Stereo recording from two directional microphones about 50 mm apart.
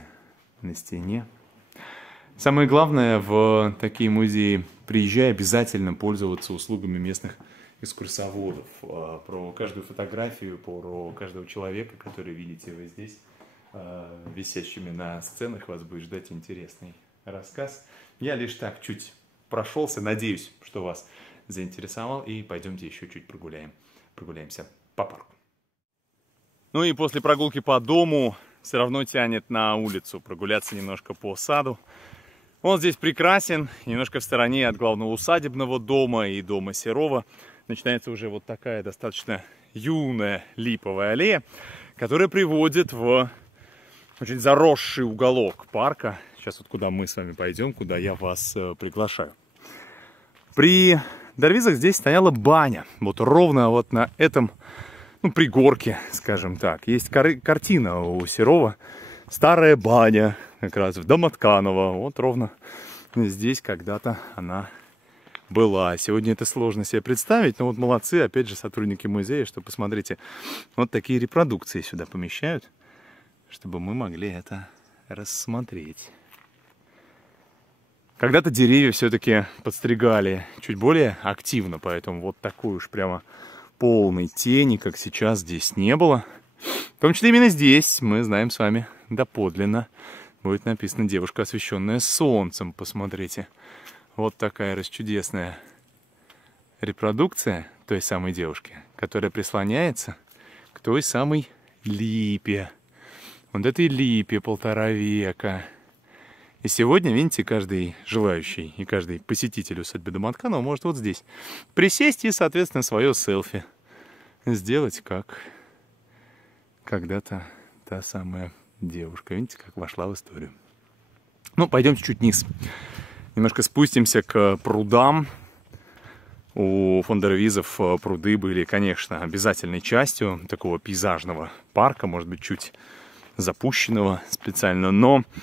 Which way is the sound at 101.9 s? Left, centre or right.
Centre.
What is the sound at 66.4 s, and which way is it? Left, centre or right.
Speech, right.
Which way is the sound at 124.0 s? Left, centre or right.
Centre.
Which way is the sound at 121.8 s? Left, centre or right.
Right.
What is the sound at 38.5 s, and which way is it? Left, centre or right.
Speech, centre.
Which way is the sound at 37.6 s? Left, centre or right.
Right.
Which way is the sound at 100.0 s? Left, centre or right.
Centre.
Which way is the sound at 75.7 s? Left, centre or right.
Right.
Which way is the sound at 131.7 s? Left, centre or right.
Right.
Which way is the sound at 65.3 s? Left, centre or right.
Centre.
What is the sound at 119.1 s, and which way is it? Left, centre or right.
Speech, centre.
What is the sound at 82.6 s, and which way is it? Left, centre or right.
Speech, left.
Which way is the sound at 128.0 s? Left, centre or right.
Left.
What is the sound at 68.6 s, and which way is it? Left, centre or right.
Speech, left.